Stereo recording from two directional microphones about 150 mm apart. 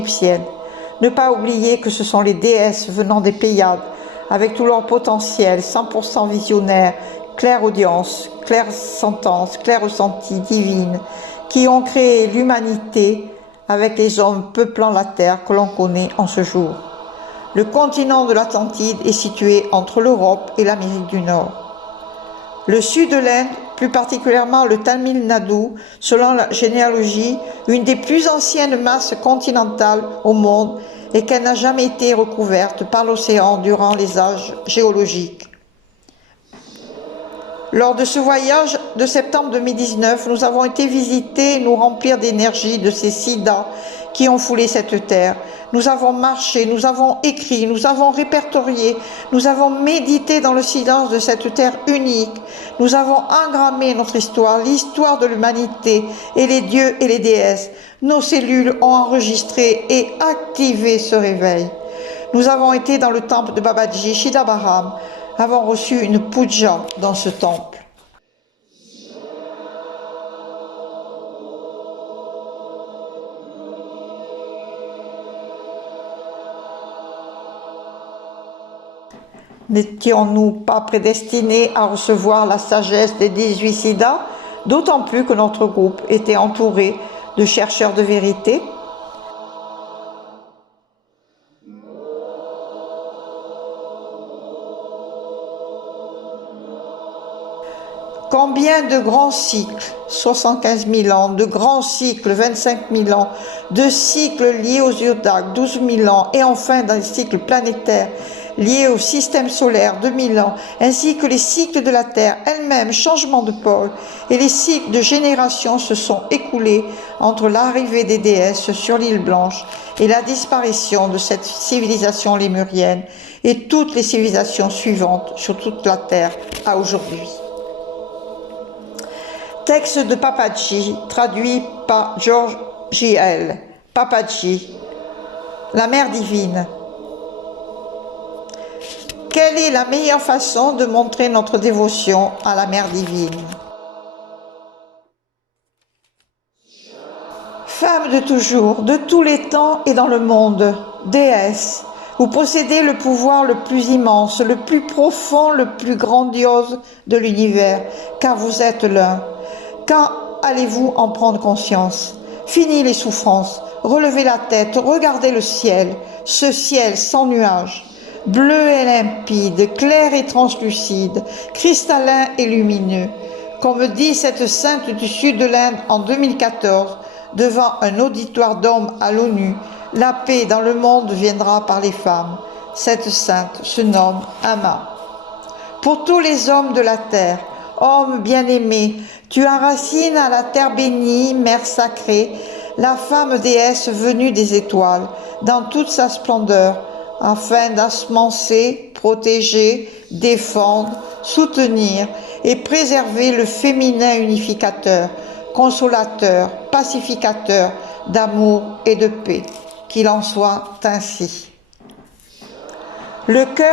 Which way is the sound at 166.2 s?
45° left (ahead or behind).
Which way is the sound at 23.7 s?
45° left (ahead or behind).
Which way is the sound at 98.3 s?
50° left (ahead or behind).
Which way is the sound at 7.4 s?
35° left (ahead or behind).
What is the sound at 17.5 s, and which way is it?
A man's voice, 45° left (ahead or behind).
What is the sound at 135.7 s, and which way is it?
Speech, 45° left (ahead or behind).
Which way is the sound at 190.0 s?
45° left (ahead or behind).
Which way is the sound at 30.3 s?
40° left (ahead or behind).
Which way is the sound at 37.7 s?
55° left (ahead or behind).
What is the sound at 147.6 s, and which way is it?
A man's voice, 50° left (ahead or behind).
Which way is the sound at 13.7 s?
35° left (ahead or behind).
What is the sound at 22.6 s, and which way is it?
A man's voice, 45° left (ahead or behind).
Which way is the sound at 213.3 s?
40° left (ahead or behind).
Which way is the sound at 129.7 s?
45° left (ahead or behind).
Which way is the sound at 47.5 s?
50° left (ahead or behind).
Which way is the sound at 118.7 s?
50° left (ahead or behind).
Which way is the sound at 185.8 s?
50° left (ahead or behind).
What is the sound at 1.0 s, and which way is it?
Speech, 35° left (ahead or behind).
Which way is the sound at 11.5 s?
35° left (ahead or behind).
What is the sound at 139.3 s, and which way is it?
Speech, 50° left (ahead or behind).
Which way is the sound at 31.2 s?
45° left (ahead or behind).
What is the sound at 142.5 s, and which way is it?
A woman's voice, 50° left (ahead or behind).